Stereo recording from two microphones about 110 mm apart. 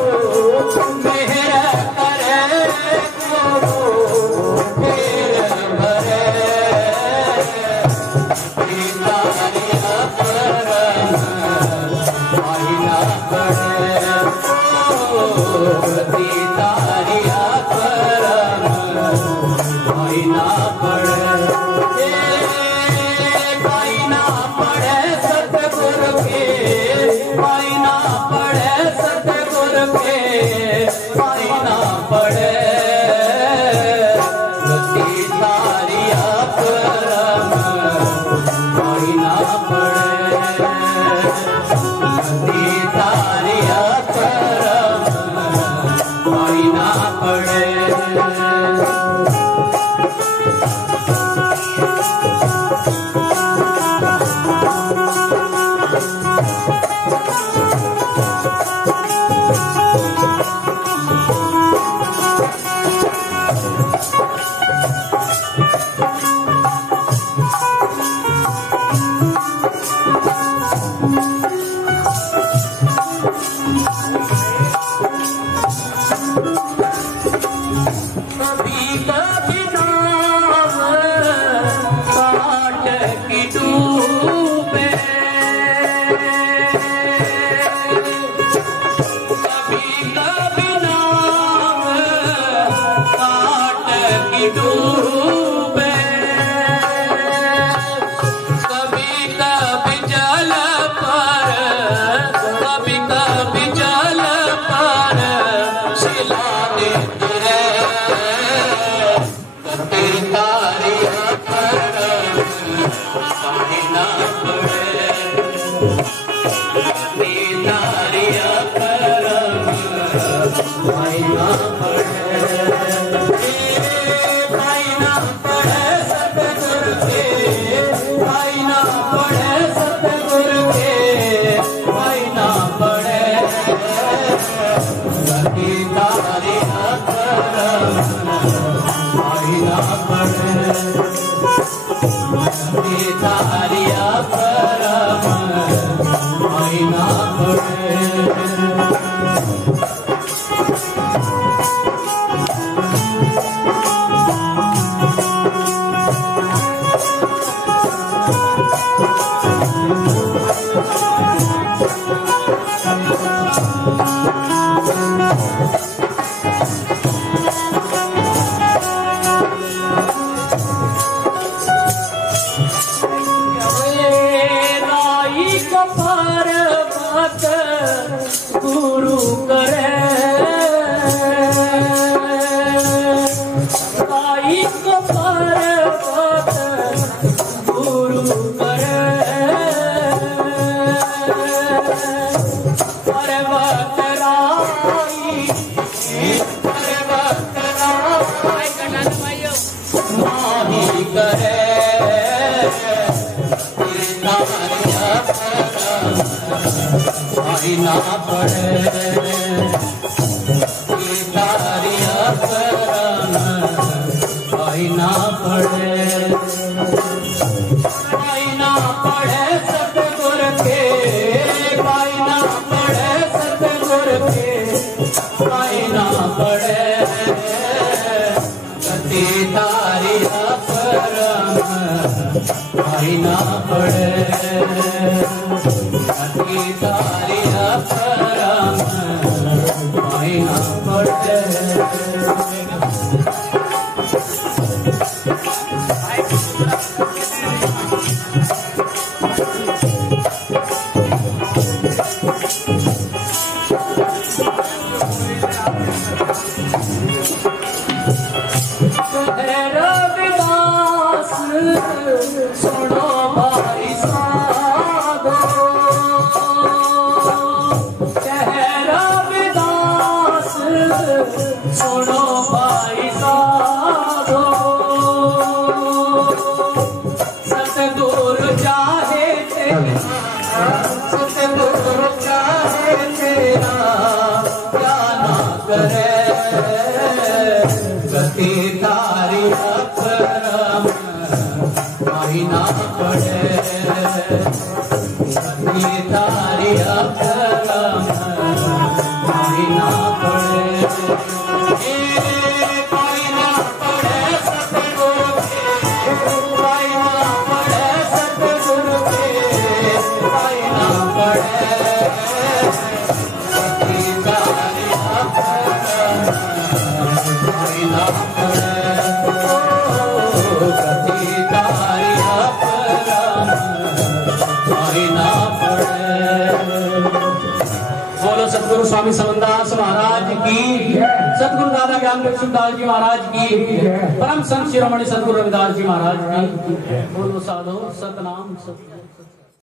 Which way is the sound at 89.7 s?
25° right (ahead or behind).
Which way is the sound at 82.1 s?
40° right (ahead or behind).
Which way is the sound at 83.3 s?
30° right (ahead or behind).